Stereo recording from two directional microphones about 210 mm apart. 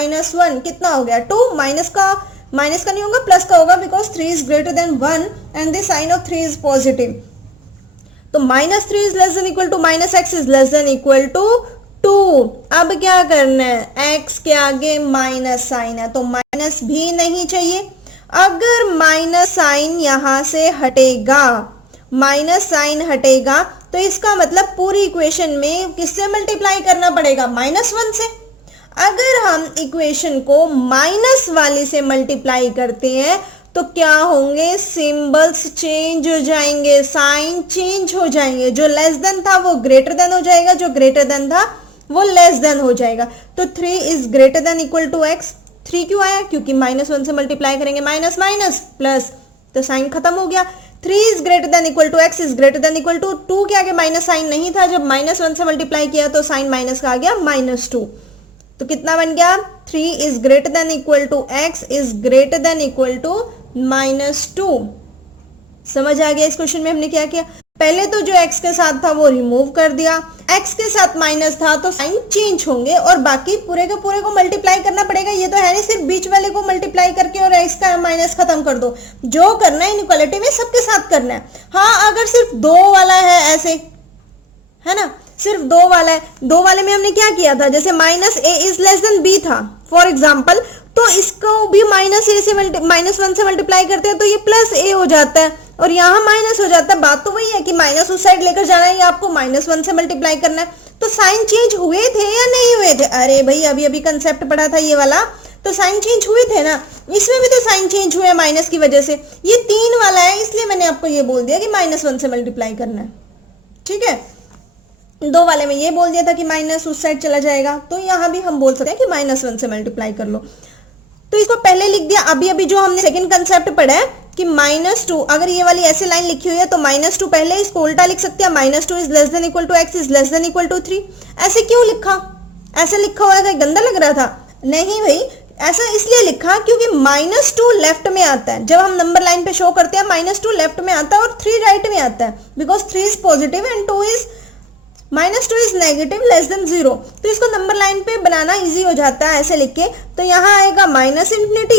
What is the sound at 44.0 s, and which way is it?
A woman's voice, 20° left (ahead or behind).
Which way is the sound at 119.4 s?
20° left (ahead or behind).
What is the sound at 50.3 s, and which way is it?
A woman's voice, 20° left (ahead or behind).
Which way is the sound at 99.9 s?
5° left (ahead or behind).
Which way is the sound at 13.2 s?
5° left (ahead or behind).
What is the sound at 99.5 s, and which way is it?
Speech, 20° left (ahead or behind).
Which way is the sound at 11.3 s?
25° left (ahead or behind).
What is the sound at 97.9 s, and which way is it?
A woman's voice, 30° left (ahead or behind).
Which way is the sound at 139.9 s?
Centre (ahead or behind).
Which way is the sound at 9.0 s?
25° left (ahead or behind).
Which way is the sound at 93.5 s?
5° left (ahead or behind).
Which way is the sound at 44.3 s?
Centre (ahead or behind).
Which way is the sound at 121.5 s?
Centre (ahead or behind).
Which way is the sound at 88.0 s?
10° left (ahead or behind).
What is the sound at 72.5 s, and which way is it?
A woman's voice, 20° left (ahead or behind).